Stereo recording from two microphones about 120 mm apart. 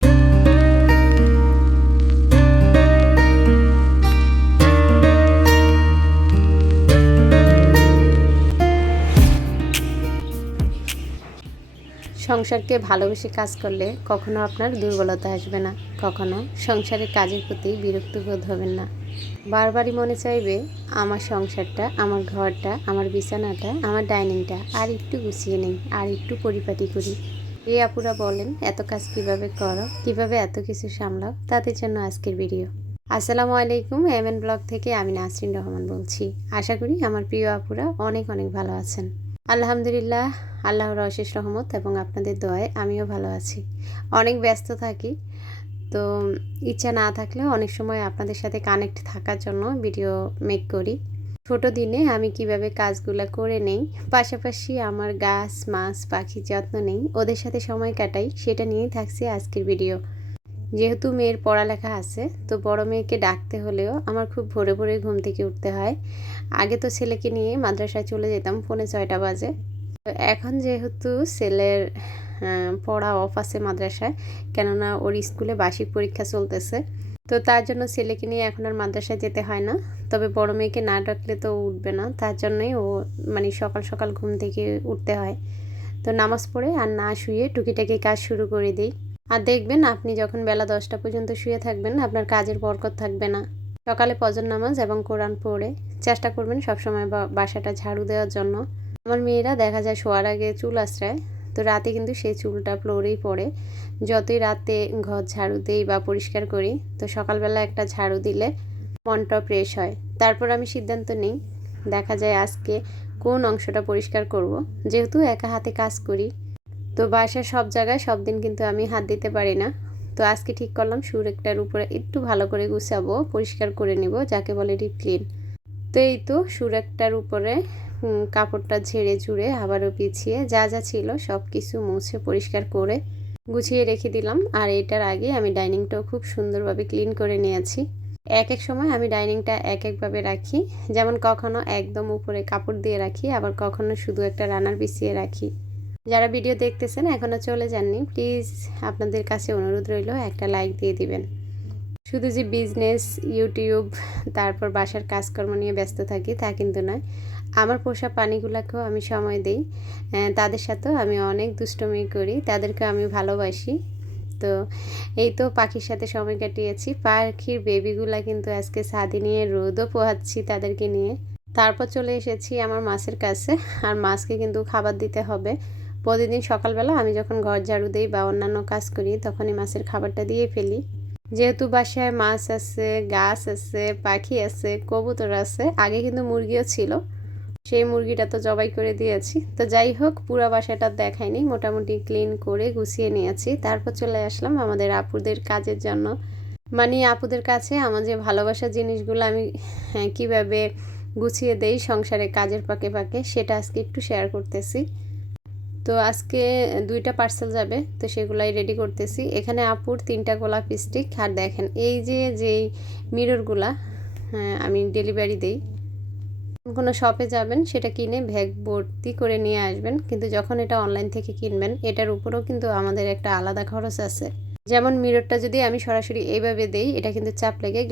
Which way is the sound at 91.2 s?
30° right (ahead or behind).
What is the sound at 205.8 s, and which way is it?
A woman's voice, 35° right (ahead or behind).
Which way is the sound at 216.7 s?
30° right (ahead or behind).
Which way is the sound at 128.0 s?
15° right (ahead or behind).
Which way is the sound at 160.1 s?
30° right (ahead or behind).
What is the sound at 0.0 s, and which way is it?
Music, centre (ahead or behind).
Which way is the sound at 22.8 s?
35° right (ahead or behind).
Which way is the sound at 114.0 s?
30° right (ahead or behind).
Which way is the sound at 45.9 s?
30° right (ahead or behind).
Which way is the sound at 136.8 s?
30° right (ahead or behind).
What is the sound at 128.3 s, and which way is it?
A woman's voice, 30° right (ahead or behind).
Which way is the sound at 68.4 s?
25° right (ahead or behind).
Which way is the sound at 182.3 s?
30° right (ahead or behind).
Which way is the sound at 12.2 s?
30° right (ahead or behind).